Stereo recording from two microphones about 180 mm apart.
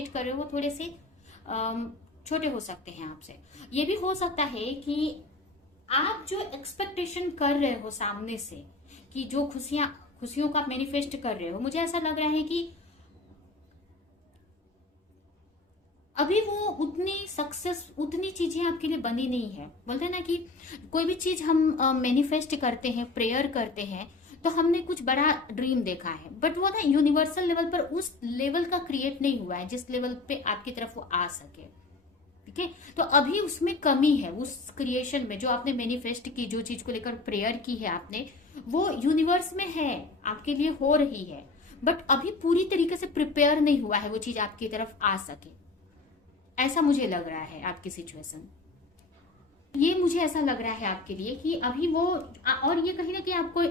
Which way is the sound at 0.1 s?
40° left (ahead or behind).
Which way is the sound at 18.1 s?
40° left (ahead or behind).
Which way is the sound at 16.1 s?
40° left (ahead or behind).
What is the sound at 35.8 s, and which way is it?
A woman's voice, 45° left (ahead or behind).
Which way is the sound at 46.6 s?
45° left (ahead or behind).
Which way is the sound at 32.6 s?
45° left (ahead or behind).